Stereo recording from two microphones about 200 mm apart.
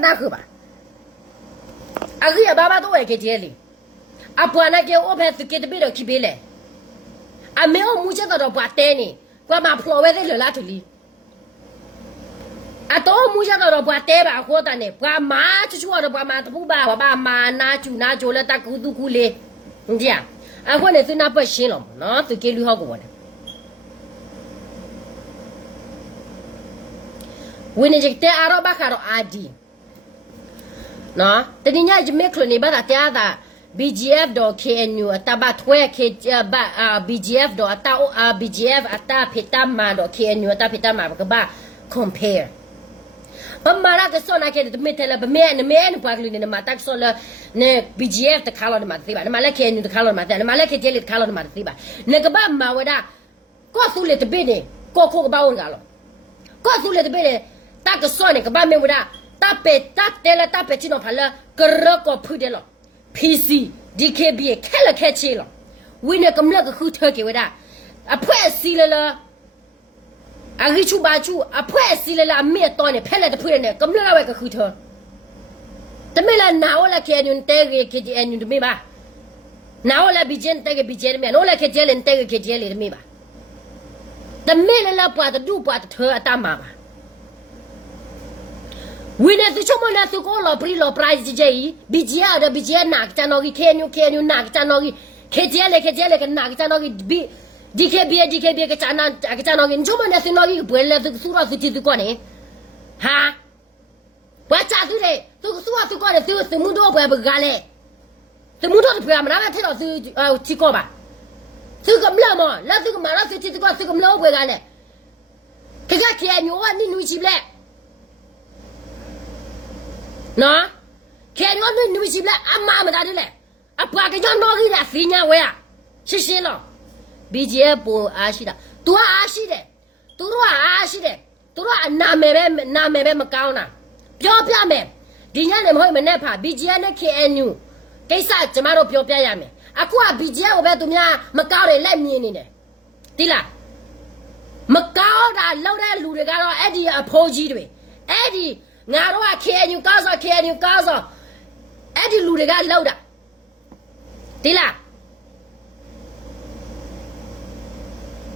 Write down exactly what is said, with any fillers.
那可吧？啊，个呀，爸爸都会给钱哩。啊，不然那个我拍是给的别人去别嘞。啊，没有目前到到不带呢，我把破坏在了那头里。啊，到目前到到不带吧，或者呢，不妈就说的不妈不吧，我把妈拿就拿就了，打咕嘟咕嘞，你这样，啊，或者是那不行了，那都给绿好过的。为那这带阿拉巴卡罗阿弟，那，但你伢就没可能把他带的 B G F 到 K N U， 他把推 K 呃把啊 B G F 到他啊 B G F 他配他嘛到 K N U 他配他嘛个把 compare， 把嘛那个说那个的没得了，把没呢没呢不可能的嘛，他说了呢 B G F 的卡了的嘛对吧？那嘛那 K N U 的卡了的嘛，那嘛那 K T L 的卡了的嘛对吧？那个把嘛我da，告诉你的别的，告诉个把我搞了，告诉你的别的。他个说那个把没有的，他被他带了，他被这种判了，个人个判的了 ，P C D K B 开了开起了，为那个那个后头给我的，啊判死了了，啊一出八出，啊判死了了，没到呢，判了的判了呢，咁那那个后头，他没来拿我来开你带个开的你都没吧，拿我来比肩带个比肩的没，我来开接人带个开接的没吧，他没来了把的路把的头打麻吧。为那是什么呢？是讲老皮老皮子这一，比较的比较哪个在那里看牛看牛哪个在那里，看见了看见了个哪个在那里比 D K B D K B 个在那那个在那里，你什么呢？是那里不来这个苏老师就是讲呢，哈，我假设嘞，这个苏老师讲的是什么都不要不干嘞，什么都不要嘛，那个听到是呃提高吧，这个不了嘛，那这个马上是提高，这个不了不干嘞，可是看牛啊，你努起不来。那，看我那你是不是啊妈妈打的嘞？啊不，个养老的嘞，谁养我呀？谢谢了。比较不阿西的，多阿西的，多多阿西的，多多拿妹妹拿妹妹么高呢？标标妹，人家你们会没那怕，比较那 K N U， 给啥怎么都标标呀妹？啊，我啊比较我别怎么样，么高的来年呢？对啦，么高的老的路的高了，哎的啊抛弃的，哎的。俺说看你搞啥看你搞啥，哎，这路的个老的，对啦。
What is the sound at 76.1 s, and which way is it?
A woman's voice, 15° left (ahead or behind).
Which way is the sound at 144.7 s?
15° left (ahead or behind).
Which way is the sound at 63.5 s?
10° left (ahead or behind).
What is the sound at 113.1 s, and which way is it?
A woman's voice, 15° left (ahead or behind).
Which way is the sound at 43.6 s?
15° left (ahead or behind).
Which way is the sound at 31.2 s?
15° left (ahead or behind).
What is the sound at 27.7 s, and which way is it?
A woman's voice, 10° left (ahead or behind).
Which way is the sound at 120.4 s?
10° left (ahead or behind).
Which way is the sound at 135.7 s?
15° left (ahead or behind).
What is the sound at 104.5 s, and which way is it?
A woman's voice, 10° left (ahead or behind).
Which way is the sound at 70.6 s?
10° left (ahead or behind).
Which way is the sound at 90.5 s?
15° left (ahead or behind).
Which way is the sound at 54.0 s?
15° left (ahead or behind).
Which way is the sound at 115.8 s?
15° left (ahead or behind).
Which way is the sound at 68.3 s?
10° left (ahead or behind).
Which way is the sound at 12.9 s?
15° left (ahead or behind).